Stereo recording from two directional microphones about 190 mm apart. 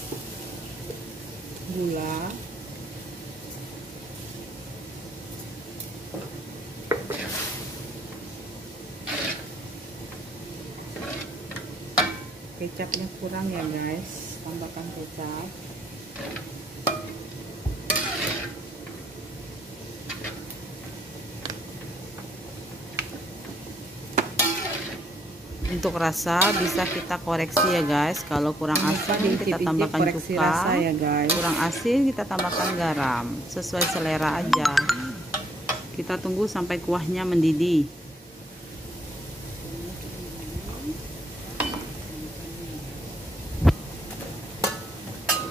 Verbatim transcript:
gula, kecapnya kurang ya guys, tambahkan kecap. Untuk rasa bisa kita koreksi ya guys, kalau kurang asin kita tambahkan cuka, ya guys. Kurang asin kita tambahkan garam, sesuai selera aja. Kita tunggu sampai kuahnya mendidih.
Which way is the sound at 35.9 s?
Centre (ahead or behind).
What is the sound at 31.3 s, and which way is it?
Stir, 5° right (ahead or behind).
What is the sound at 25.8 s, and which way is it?
Stir, centre (ahead or behind).